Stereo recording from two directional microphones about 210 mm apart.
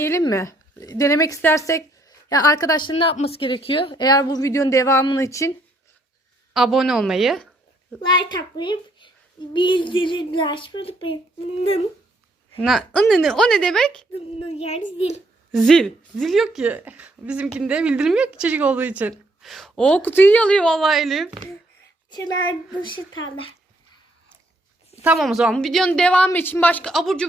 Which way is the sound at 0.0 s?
15° left (ahead or behind).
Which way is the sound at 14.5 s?
30° left (ahead or behind).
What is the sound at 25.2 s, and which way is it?
A woman's voice, centre (ahead or behind).